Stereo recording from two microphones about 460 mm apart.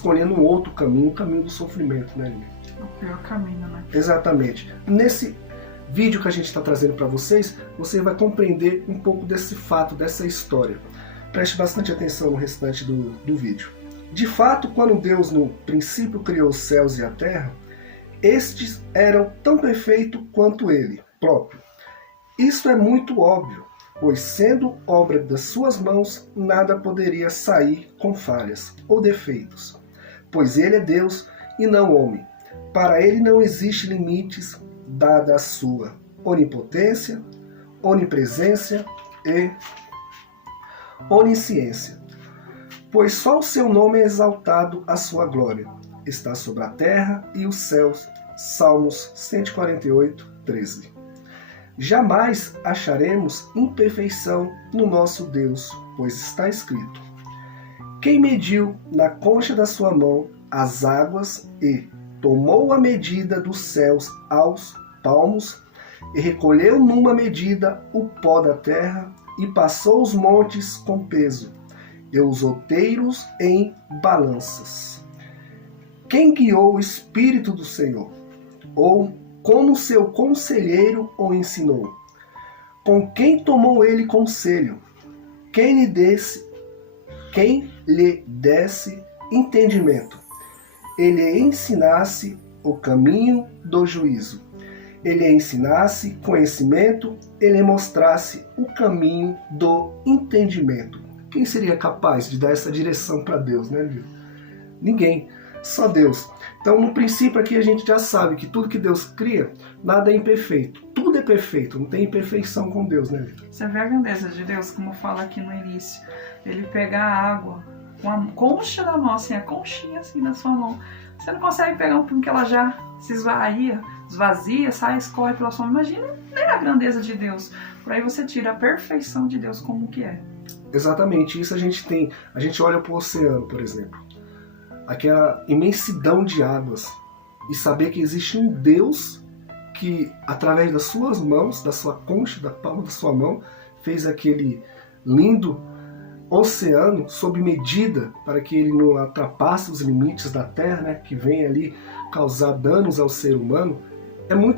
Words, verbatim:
escolhendo um outro caminho, um caminho do sofrimento, né, Aline? O pior caminho, né? Exatamente. Nesse vídeo que a gente está trazendo para vocês, você vai compreender um pouco desse fato, dessa história. Preste bastante atenção no restante do, do vídeo. De fato, quando Deus no princípio criou os céus e a terra, estes eram tão perfeitos quanto ele próprio. Isso é muito óbvio, pois sendo obra das suas mãos, nada poderia sair com falhas ou defeitos, pois ele é Deus e não homem. Para ele não existe limites, dada a sua onipotência, onipresença e onisciência, pois só o seu nome é exaltado, a sua glória está sobre a terra e os céus. Salmos cento e quarenta e oito, treze. Jamais acharemos imperfeição no nosso Deus, pois está escrito: quem mediu na concha da sua mão as águas e tomou a medida dos céus aos palmos, e recolheu numa medida o pó da terra, e passou os montes com peso, e os outeiros em balanças. Quem guiou o Espírito do Senhor? Ou como seu conselheiro o ensinou? Com quem tomou ele conselho? Quem lhe desse, quem lhe desse entendimento? Ele ensinasse o caminho do juízo. Ele ensinasse conhecimento, ele mostrasse o caminho do entendimento. Quem seria capaz de dar essa direção para Deus, né, Lívia? Ninguém, só Deus. Então, no princípio aqui a gente já sabe que tudo que Deus cria, nada é imperfeito. Tudo é perfeito, não tem imperfeição com Deus, né, Lívia? Você vê a grandeza de Deus, como fala aqui no início. Ele pega a água com a concha da mão, assim, a conchinha assim na sua mão. Você não consegue pegar um porque ela já se esvazia, esvazia, sai, escorre pela sua mão. Imagina, né, a grandeza de Deus. Por aí você tira a perfeição de Deus como que é. Exatamente, isso a gente tem. A gente olha para o oceano, por exemplo. Aquela imensidão de águas. E saber que existe um Deus que, através das suas mãos, da sua concha, da palma da sua mão, fez aquele lindo oceano sob medida para que ele não ultrapasse os limites da Terra, né, que vem ali causar danos ao ser humano. É muito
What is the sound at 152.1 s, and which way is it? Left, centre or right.
Speech, right.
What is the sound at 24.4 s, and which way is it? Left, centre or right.
Speech, right.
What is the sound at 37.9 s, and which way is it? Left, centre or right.
Speech, right.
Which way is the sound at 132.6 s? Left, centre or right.
Right.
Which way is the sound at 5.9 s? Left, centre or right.
Right.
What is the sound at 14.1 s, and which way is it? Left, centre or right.
Speech, right.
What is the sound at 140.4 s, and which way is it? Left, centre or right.
Speech, right.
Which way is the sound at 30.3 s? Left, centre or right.
Right.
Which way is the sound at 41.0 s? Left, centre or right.
Right.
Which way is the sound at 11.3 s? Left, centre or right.
Right.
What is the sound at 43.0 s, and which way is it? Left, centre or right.
Speech, right.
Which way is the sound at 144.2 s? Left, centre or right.
Right.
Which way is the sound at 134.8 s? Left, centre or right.
Right.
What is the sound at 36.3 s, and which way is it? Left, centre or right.
Speech, right.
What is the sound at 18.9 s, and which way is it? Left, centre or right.
Speech, right.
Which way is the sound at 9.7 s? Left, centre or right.
Right.